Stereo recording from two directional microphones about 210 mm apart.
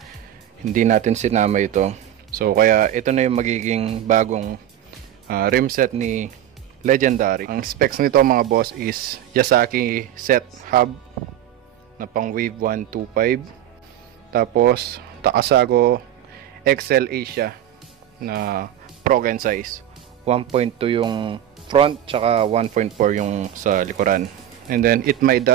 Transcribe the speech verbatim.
hindi natin sinama ito. So kaya ito na yung magiging bagong uh, rim set ni Legendary. Ang specs nito mga boss is Yasaki set hub na pang wave one twenty-five. Tapos Takasago X L Asia na Progen size. one point two yung front tsaka one point four yung sa likuran. And then Itmay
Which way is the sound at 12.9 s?
45° right (ahead or behind).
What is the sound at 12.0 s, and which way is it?
Speech, 40° right (ahead or behind).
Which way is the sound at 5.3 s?
45° right (ahead or behind).